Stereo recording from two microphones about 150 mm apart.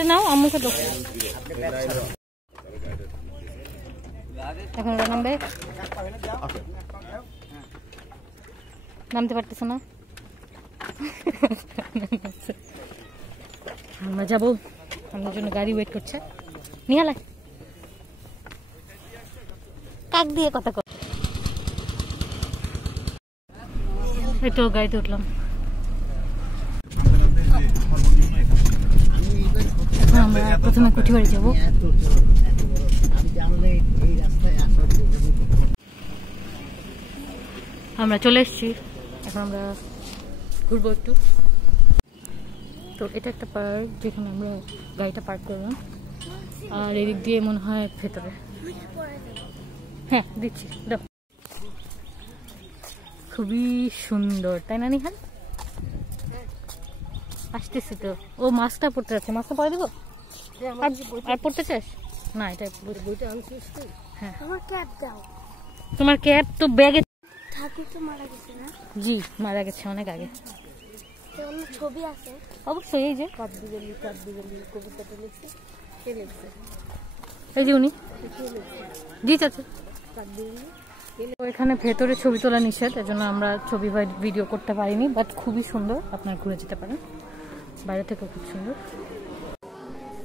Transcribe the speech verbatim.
নাও আম্মুকে দাও এখন নামবে নামতে পারতেছ না আমরা যাবো আমাদের জন্য গাড়ি ওয়েট করছে নিহালা কাক দিয়ে কথা কর এই তো গাড়িতে উঠলাম আমরা প্রথমে কুঠিবাড়ি যাবো আমরা চলে এসেছি এখন আমরা ঘুরবো একটু তো এটা একটা পার্ক যেখানে আমরা গাড়িটা পার্ক করলাম আর এদিক দিয়ে মনে হয় ভেতরে হ্যাঁ দিচ্ছি দাও খুবই সুন্দর তাই না নিহাল আসতেছি তো ও মাস্কটা পড়তে যাচ্ছে মাস্কটা পরে দেবো আর পড়তে চাস না এটা বইটা আনছিস তুই হ্যাঁ তোমার ক্যাপ দাও তোমার ক্যাপ তো ব্যাগে ঠাকুর তো মারা গেছে না জি মারা গেছে অনেক আগে কোন ছবি আছে অবশ্যই এই যে কাঠবিজলি কাঠবিজলি কবিতাটা লিখছে কে লিখছে এই যে উনি জি চাচা কাঠবিজলি এখানে ভেতরে ছবি তোলা নিষেধ এজন্য আমরা ছবি বা ভিডিও করতে পারিনি বাট খুবই সুন্দর আপনারা ঘুরে যেতে পারেন বাইরে থেকে খুব সুন্দর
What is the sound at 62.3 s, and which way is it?
Speech, 15° right (ahead or behind).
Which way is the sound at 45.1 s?
20° right (ahead or behind).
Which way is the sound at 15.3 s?
15° right (ahead or behind).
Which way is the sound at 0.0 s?
10° right (ahead or behind).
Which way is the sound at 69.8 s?
Centre (ahead or behind).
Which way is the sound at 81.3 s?
15° right (ahead or behind).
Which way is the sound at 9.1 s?
15° right (ahead or behind).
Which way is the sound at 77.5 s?
25° right (ahead or behind).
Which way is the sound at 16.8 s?
10° right (ahead or behind).